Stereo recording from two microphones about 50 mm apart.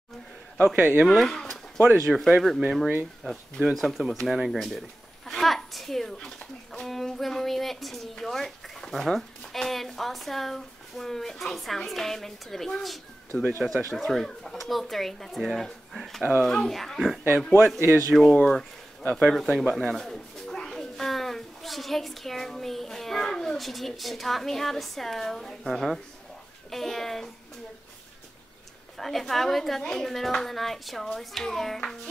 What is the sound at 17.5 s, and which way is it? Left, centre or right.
A woman's voice, centre.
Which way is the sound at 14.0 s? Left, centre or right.
Centre.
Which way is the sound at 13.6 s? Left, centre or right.
Centre.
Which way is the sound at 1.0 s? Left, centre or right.
Centre.